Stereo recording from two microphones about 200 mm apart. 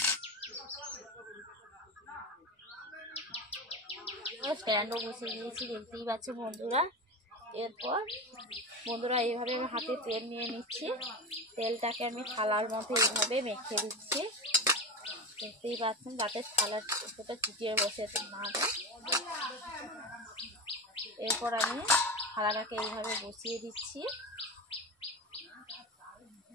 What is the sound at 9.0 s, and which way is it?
Speech, 35° right (ahead or behind).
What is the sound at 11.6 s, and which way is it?
Speech, 30° right (ahead or behind).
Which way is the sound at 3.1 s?
30° left (ahead or behind).